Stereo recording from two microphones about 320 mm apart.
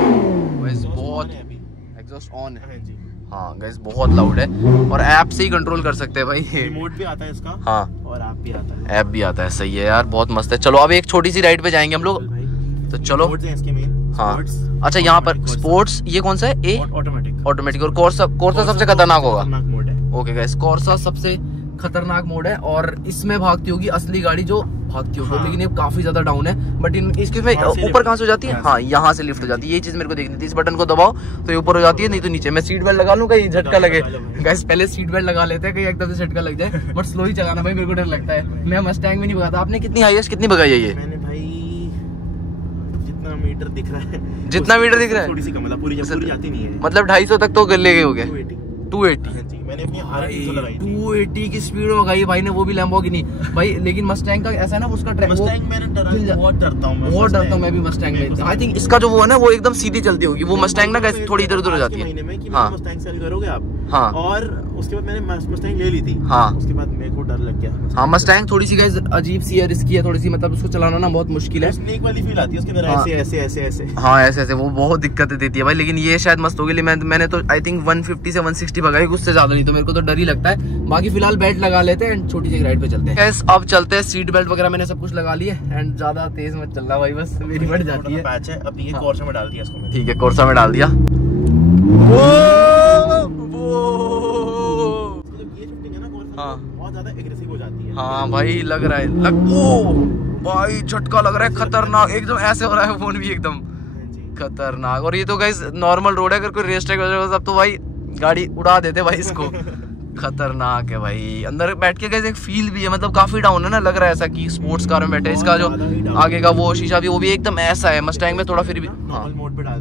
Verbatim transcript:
Guys बहुत exhaust on है हाँ गाइस बहुत लाउड है और ऐप से ही कंट्रोल कर सकते हैं भाई। रिमोट भी आता है इसका हाँ और ऐप भी आता है ऐप भी आता है सही है यार बहुत मस्त है। चलो अब एक छोटी सी राइड पे जाएंगे हम लोग तो चलो हाँ अच्छा यहाँ पर स्पोर्ट्स ये कौन सा है ए ऑटोमेटिक ऑटोमेटिक और कोर्सा कोर्सा सबसे खतरनाक होगा ओके गाइस कोर्सा सबसे खतरनाक मोड है और इसमें भागती होगी असली गाड़ी जो भागती होगी हाँ। लेकिन ये काफी ज्यादा डाउन है बट इन इसके ऊपर कहाँ से हो जाती है हाँ यहाँ से लिफ्ट हो जाती है। ये चीज मेरे को देखनी थी इस बटन को दबाओ तो ये ऊपर हो जाती है नहीं तो नीचे। मैं सीट बेल्ट लगा लूँ कहीं झटका लगे गाइस पहले सीट बेल्ट लगा लेते हैं कहीं एकदम से झटका लग जाए बट स्लो ही चलाना भाई मेरे को डर लगता है। मैं मस्टैंग में नहीं भगाता। आपने कितनी हाईएस्ट कितनी भगाई है ये? मैंने भाई जितना मीटर दिख रहा है जितना मीटर दिख रहा है थोड़ी सी कम है पूरी जाती नहीं है मतलब ढाई सौ तक तो ले गए हो गए टू एटी मैंने अपनी हाई टू एटी की स्पीड में भगाई भाई ने वो भी लैम्बोर्गिनी भाई। लेकिन मस्टैंग का ऐसा है ना उसका ट्रैक मस्टैंग मैंने डरा बहुत डरता हूं मैं बहुत डरता हूं मैं भी मस्टैंग में। आई थिंक इसका जो वो है ना वो एकदम सीधी चलती होगी वो मस्टैंग ना कैसे थोड़ी इधर उधर हो जाती है। हां मस्टैंग सेल करोगे आप हां और उसके बाद मैंने मस्टैंग ले ली थी हां उसके बाद मेरे को डर लग गया। हां मस्टैंग थोड़ी सी गाइस अजीब सी है रिस्की है थोड़ी सी मतलब उसको चलाना ना बहुत मुश्किल है। स्नेक वाली फील आती है उसके अंदर ऐसे ऐसे ऐसे ऐसे हां ऐसे ऐसे वो बहुत दिक्कतें देती है भाई। लेकिन ये शायद मस्त होगी। मैंने तो आई थिंक वन फिफ्टी से वन सिक्सटी भगाई उससे ज्यादा नहीं तो मेरे को तो डर ही लगता है। बाकी फिलहाल बेल्ट लगा लेते हैं एंड छोटी सी राइड पे चलते हैं। गाइस अब चलते हैं। सीट बेल्ट वगैरह मैंने सब कुछ लगा लिया एंड ज्यादा तेज मत चलना भाई बस मेरी बढ़ जाती है। पैच है अभी ये कोर्सा में डाल दिया इसको। ठीक है कोर्सा में डाल दिया। हाँ बहुत ज्यादा एग्रेसिव हो जाती है। हाँ भाई लग रहा है लग ओ भाई झटका लग रहा है खतरनाक एकदम ऐसे हो रहा है फोन भी एकदम खतरनाक। और ये तो गाइस नॉर्मल रोड है अगर कोई रेस ट्रैक वगैरह सब तो भाई गाड़ी उड़ा देते भाई इसको खतरनाक है भाई। अंदर बैठ के गाइस एक फील भी है मतलब काफी डाउन है ना लग रहा है ऐसा कि स्पोर्ट्स कार में बैठे। इसका जो आगे का वो शीशा भी वो भी एकदम ऐसा है। मस्टैंग में थोड़ा फिर भी हाँ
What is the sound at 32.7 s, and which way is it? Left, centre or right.
A man's voice, centre.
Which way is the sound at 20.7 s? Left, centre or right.
Left.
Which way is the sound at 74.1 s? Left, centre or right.
Centre.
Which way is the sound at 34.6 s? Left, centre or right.
Left.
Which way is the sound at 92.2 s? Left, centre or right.
Centre.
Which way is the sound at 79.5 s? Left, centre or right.
Right.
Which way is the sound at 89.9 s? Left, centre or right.
Centre.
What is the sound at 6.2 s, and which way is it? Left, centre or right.
Speech, centre.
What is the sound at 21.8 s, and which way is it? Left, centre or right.
Speech, centre.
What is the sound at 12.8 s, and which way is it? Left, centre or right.
Speech, centre.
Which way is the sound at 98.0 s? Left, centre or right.
Centre.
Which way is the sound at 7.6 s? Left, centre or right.
Centre.